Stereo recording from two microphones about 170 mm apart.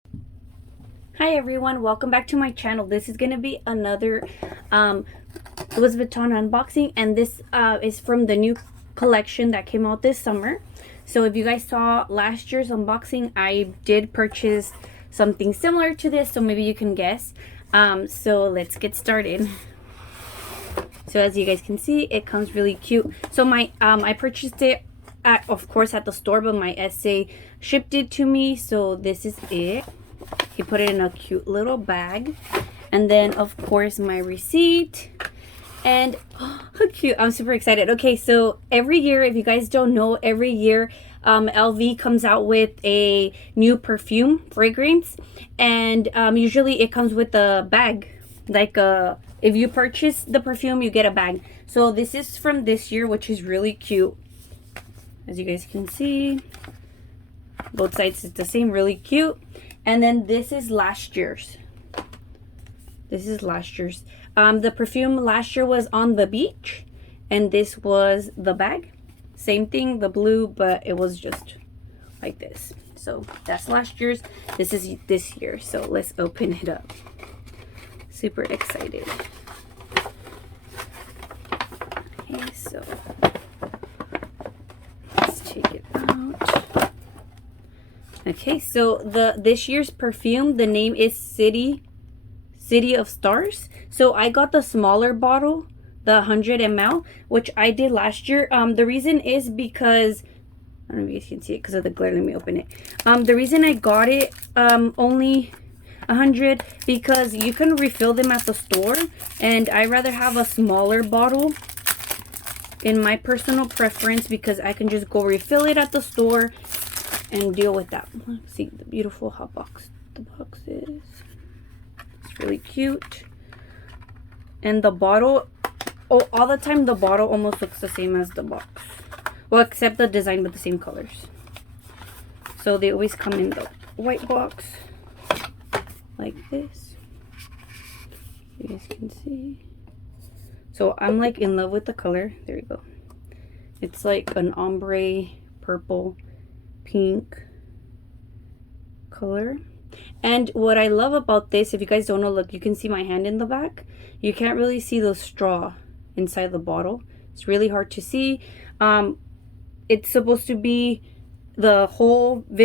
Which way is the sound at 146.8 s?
65° left (ahead or behind).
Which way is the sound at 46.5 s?
40° left (ahead or behind).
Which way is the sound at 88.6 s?
50° left (ahead or behind).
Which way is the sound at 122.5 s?
65° left (ahead or behind).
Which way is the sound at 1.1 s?
45° left (ahead or behind).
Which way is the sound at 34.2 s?
45° left (ahead or behind).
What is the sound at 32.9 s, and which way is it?
Speech, 90° left.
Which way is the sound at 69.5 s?
80° left.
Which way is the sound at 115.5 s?
45° left (ahead or behind).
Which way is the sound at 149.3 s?
40° left (ahead or behind).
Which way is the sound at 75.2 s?
50° left (ahead or behind).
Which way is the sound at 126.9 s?
75° left (ahead or behind).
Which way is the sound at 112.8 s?
65° left (ahead or behind).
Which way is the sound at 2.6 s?
65° left (ahead or behind).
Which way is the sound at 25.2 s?
50° left (ahead or behind).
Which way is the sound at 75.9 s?
70° left (ahead or behind).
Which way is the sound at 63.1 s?
45° left (ahead or behind).